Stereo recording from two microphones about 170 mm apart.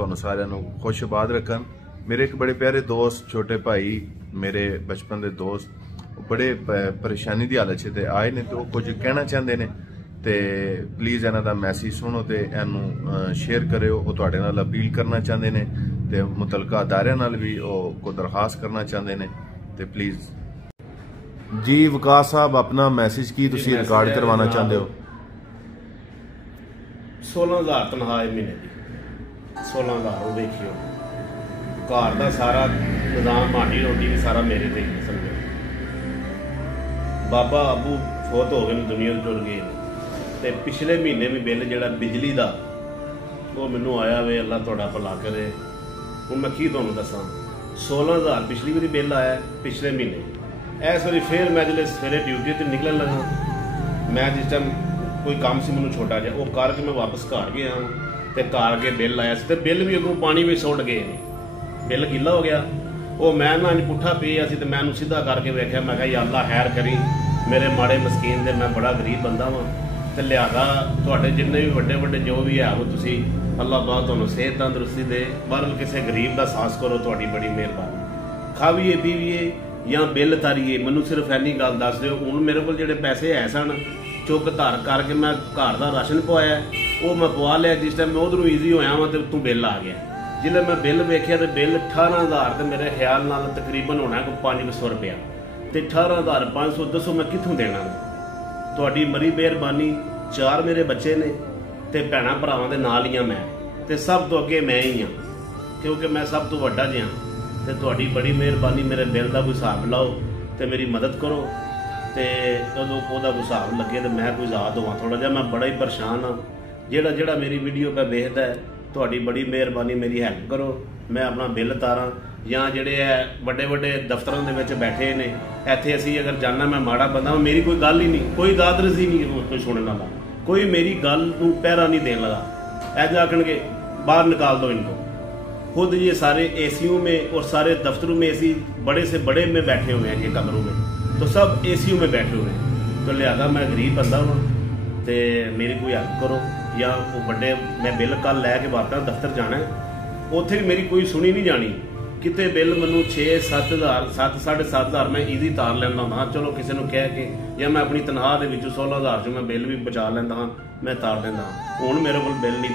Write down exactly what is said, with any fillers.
ਤੁਹਾਨੂੰ ਸਾਰਿਆਂ ਨੂੰ ਖੁਸ਼ ਆਬਾਦ ਰੱਖਣ। ਮੇਰੇ ਇੱਕ ਬੜੇ ਪਿਆਰੇ ਦੋਸਤ ਛੋਟੇ ਭਾਈ ਮੇਰੇ ਬਚਪਨ ਦੇ ਦੋਸਤ ਬੜੇ ਪਰੇਸ਼ਾਨੀ ਦੀ ਹਾਲਤ 'ਚ ਤੇ ਆਏ ਨੇ ਤੇ ਉਹ ਕੁਝ ਕਹਿਣਾ ਚਾਹੁੰਦੇ ਨੇ ਤੇ ਪਲੀਜ਼ ਇਹਨਾਂ ਦਾ ਮੈਸੇਜ ਸੁਣੋ ਤੇ ਇਹਨੂੰ ਸ਼ੇਅਰ ਕਰਿਓ। ਉਹ ਤੁਹਾਡੇ ਨਾਲ ਅਪੀਲ ਕਰਨਾ ਚਾਹੁੰਦੇ ਨੇ ਤੇ ਮੁਤਲਕਾ ਅਦਾਰਿਆਂ ਨਾਲ ਵੀ ਉਹ ਕੋ ਦਰਖਾਸਤ ਕਰਨਾ ਚਾਹੁੰਦੇ ਨੇ ਤੇ ਪਲੀਜ਼ ਜੀ। ਵਿਕਾਸ ਸਾਹਿਬ ਆਪਣਾ ਮੈਸੇਜ ਕੀ ਤੁਸੀਂ ਰਿਕਾਰਡ ਕਰਵਾਉਣਾ ਚਾਹੁੰਦੇ ਹੋ? सोलह हज़ार तनख्वाह महीने की सोलह हज़ार देखियो घर का सारा निजाम माड़ी रोटी भी सारा मेरे ते ही समझो। बाबा अबू फौत हो गए दुनिया जुड़ गए तो पिछले महीने भी बिल जोड़ा बिजली का वो मैनू आया वे अल्लाह थोड़ा भला करे। हूँ मैं की तुहानूं दसां सोलह हज़ार पिछली बारी बिल आया पिछले महीने इस बारी फिर मैं जिस सवेरे ड्यूटी तो निकलन लगा मैं जिस टाइम कोई काम से मैं छोटा जहा वो करके मैं वापस घर गया तो घर के बिल आया तो बिल भी अगों पानी में सुट गए बिल गीला हो गया। वो मैं ना पुट्ठा पिया सी तो मैं सीधा करके वेख्या मैं कहा अल्लाह खैर करी मेरे माड़े मस्कीन दे मैं बड़ा गरीब बंदा वां तो लिहाजा तुहाडे जिन्ने भी वड्डे वड्डे जो भी है वो तुसी अल्लाह पाक तुहानूं सेहत तंदुरुस्ती दे बहरहाल किसी गरीब का साहस करो तुहाडी बड़ी मेहरबानी। खावीए पीवीए या बिल तारीए मैनूं सिर्फ इन्नी गल दस दिओ। हुण मेरे कोल जिहड़े पैसे है सन चुक धार करके मैं घर का राशन पवाया वो मैं पवा लिया। जिस टाइम मैं उधरों ईजी होया वा तो तू बिल आ गया। जिसले मैं बिल वेख्या तो बिल अठारह हज़ार तो मेरे ख्याल नाल तकरीबन होना कोई पाँच सौ रुपया तो अठारह हज़ार पाँच सौ दसो मैं कितों देना। तुहाडी मरी मेहरबानी चार मेरे बच्चे ने तो भैणां भरावां दे नाल ही मैं तो सब तो अगे मैं ही हाँ क्योंकि मैं सब तो वड्डा जिहा तो तुहाडी बड़ी मेहरबानी मेरे बिल का कोई हिसाब लाओ तो मेरी मदद करो तो जो कोई हिसाब लगे तो मैं कोई आज़ाद होवां थोड़ा जिहा। मैं बड़ा ही परेशान हाँ जिहड़ा जिहड़ा मेरी वीडियो पर वेखदा है तुहाडी बड़ी मेहरबानी मेरी हैल्प करो मैं अपना बिल तारां या जिहड़े है वड्डे वड्डे दफ्तरां दे विच बैठे ने इत्थे असीं अगर जाना मैं माड़ा बंदा मेरी कोई गल ही नहीं कोई दादरस ही नहीं कोई सुनने वाला कोई मेरी गल नूं पैरा नहीं देन लगा ऐसे आखणगे बाहर निकाल दो इनको। खुद ये सारे एसीओ में और सारे दफ्तरों में एसी बड़े से बड़े में बैठे हुए हैं ये कमरों में तो सब एसीओ में बैठे हुए हैं तो लिहाजा मैं गरीब बंदा हूँ तो मेरी कोई हेल्प करो या वो बड़े मैं बिल कल लैके वापस दफ्तर जाना है उत्थे भी मेरी कोई सुनी नहीं जानी किते बिल मैनू छे सत्त हज़ार सत्त साढ़े सत्त हज़ार मैं ईजी तार लैंदा हाँ चलो किसी को कह के या मैं अपनी तनख्वाह के सोलह हज़ार चो मैं बिल भी बचा लैंदा हाँ मैं तार देंदा। हुण मेरे कोल बिल नहीं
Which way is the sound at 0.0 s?
15° left (ahead or behind).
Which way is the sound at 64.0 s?
5° left (ahead or behind).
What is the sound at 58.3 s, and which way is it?
A man's voice, 10° left (ahead or behind).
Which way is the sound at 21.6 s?
20° left (ahead or behind).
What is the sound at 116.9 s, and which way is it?
A man's voice, 5° left (ahead or behind).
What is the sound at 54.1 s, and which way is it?
A man's voice, 5° left (ahead or behind).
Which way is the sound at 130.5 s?
10° left (ahead or behind).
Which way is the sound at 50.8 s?
5° left (ahead or behind).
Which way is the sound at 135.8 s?
5° left (ahead or behind).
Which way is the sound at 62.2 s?
10° left (ahead or behind).